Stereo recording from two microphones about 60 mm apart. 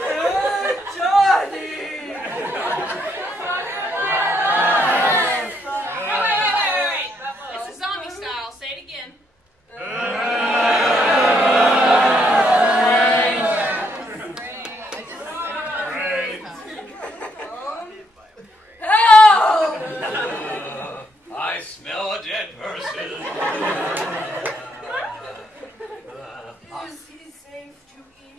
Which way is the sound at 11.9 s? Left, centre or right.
Centre.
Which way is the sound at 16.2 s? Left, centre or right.
Centre.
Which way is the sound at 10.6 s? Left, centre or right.
Centre.